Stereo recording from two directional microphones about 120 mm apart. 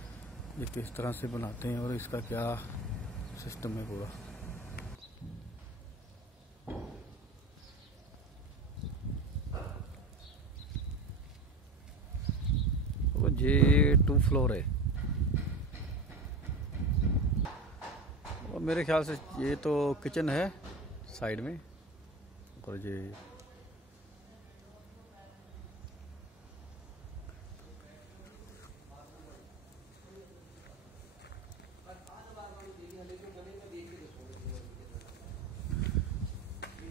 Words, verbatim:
ये किस तरह से बनाते हैं और इसका क्या सिस्टम है पूरा। ये टू फ्लोर है और मेरे ख्याल से ये तो किचन है साइड में, और ये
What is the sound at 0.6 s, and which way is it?
Speech, 20° left (ahead or behind).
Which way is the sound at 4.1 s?
Centre (ahead or behind).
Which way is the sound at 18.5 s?
5° left (ahead or behind).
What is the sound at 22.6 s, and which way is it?
Speech, 20° left (ahead or behind).